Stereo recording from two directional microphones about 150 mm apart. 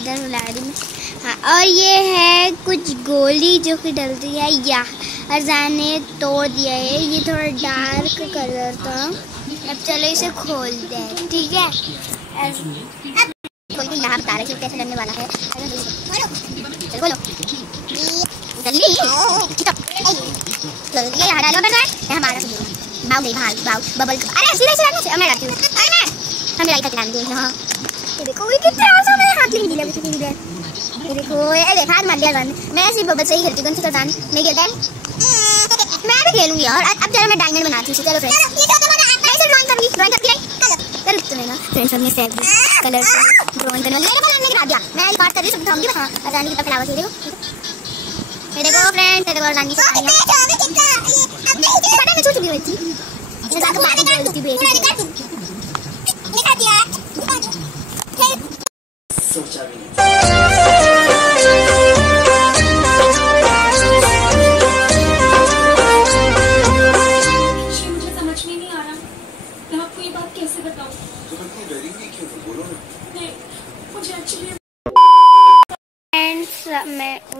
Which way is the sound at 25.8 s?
5° left (ahead or behind).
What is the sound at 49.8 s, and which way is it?
A child's voice, 45° right (ahead or behind).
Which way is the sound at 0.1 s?
Centre (ahead or behind).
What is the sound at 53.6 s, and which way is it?
Speech, 25° left (ahead or behind).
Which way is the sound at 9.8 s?
Centre (ahead or behind).